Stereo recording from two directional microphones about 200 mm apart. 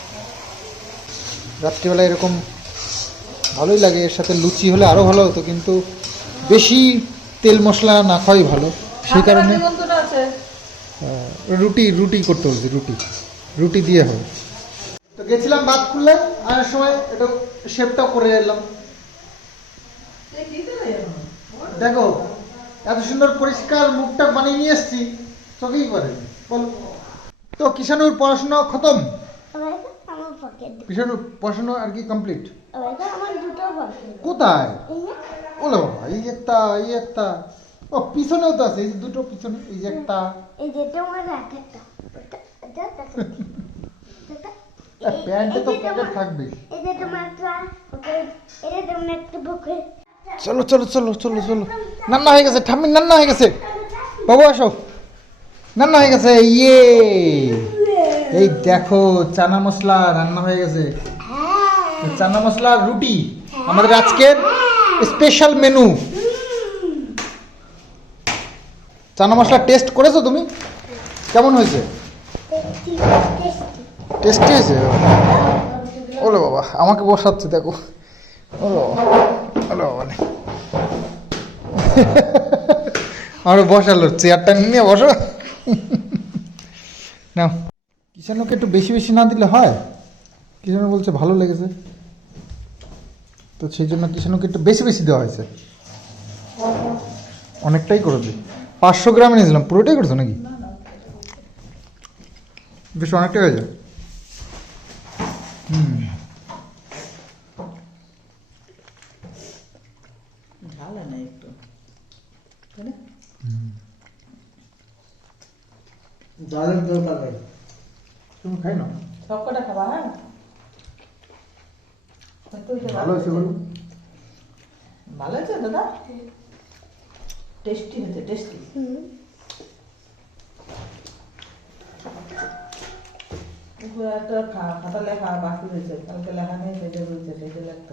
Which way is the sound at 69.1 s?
Centre (ahead or behind).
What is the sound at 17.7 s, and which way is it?
Speech, 20° left (ahead or behind).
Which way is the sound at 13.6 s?
50° right (ahead or behind).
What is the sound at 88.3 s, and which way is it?
Speech, 35° right (ahead or behind).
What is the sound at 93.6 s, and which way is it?
Speech, 30° right (ahead or behind).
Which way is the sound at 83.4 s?
Centre (ahead or behind).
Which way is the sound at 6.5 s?
25° right (ahead or behind).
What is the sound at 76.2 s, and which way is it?
A man's voice, 20° right (ahead or behind).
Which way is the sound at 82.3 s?
30° right (ahead or behind).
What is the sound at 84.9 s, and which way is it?
Speech, 15° right (ahead or behind).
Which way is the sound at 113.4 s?
15° right (ahead or behind).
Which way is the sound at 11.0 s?
45° right (ahead or behind).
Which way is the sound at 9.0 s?
50° right (ahead or behind).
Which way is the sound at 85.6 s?
30° right (ahead or behind).